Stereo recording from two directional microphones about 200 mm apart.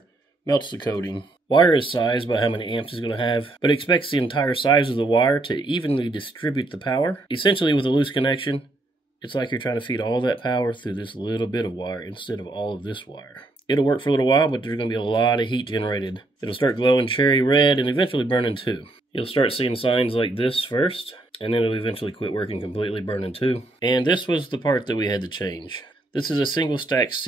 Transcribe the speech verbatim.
melts the coating. Wire is sized by how many amps it's going to have, but expects the entire size of the wire to evenly distribute the power. Essentially, with a loose connection, it's like you're trying to feed all that power through this little bit of wire instead of all of this wire. It'll work for a little while, but there's going to be a lot of heat generated. It'll start glowing cherry red and eventually burning too. You'll start seeing signs like this first, and then it'll eventually quit working completely, burning too. And this was the part that we had to change. This is a single stack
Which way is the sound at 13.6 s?
25° left (ahead or behind).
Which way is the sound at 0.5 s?
20° left (ahead or behind).